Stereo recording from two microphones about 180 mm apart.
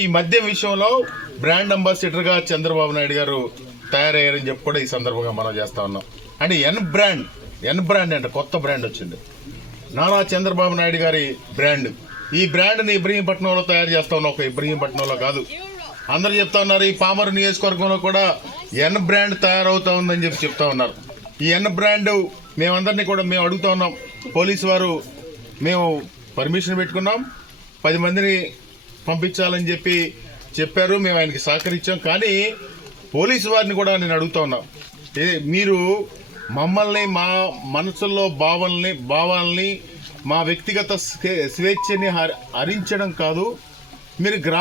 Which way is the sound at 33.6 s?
60° right (ahead or behind).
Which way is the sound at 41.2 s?
10° right (ahead or behind).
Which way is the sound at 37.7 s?
10° right (ahead or behind).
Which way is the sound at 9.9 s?
65° right (ahead or behind).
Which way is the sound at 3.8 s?
75° right (ahead or behind).